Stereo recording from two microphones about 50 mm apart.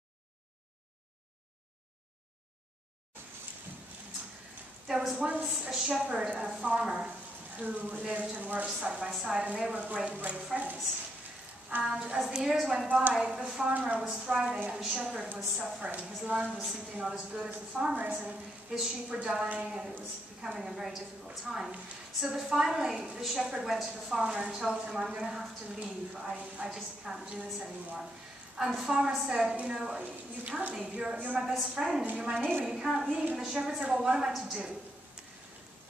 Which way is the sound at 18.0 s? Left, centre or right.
Right.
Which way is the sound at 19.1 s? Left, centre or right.
Centre.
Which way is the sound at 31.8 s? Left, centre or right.
Centre.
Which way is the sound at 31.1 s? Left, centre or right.
Right.